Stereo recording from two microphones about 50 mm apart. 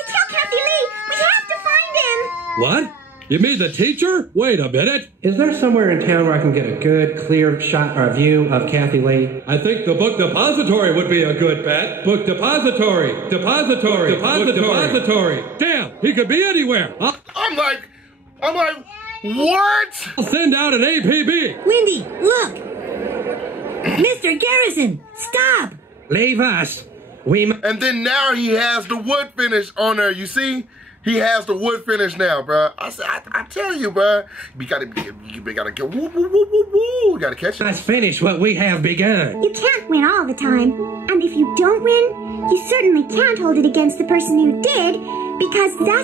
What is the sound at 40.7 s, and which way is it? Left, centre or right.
Speech, right.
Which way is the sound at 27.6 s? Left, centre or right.
Centre.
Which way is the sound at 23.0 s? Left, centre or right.
Right.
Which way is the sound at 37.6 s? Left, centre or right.
Right.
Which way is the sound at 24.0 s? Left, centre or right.
Right.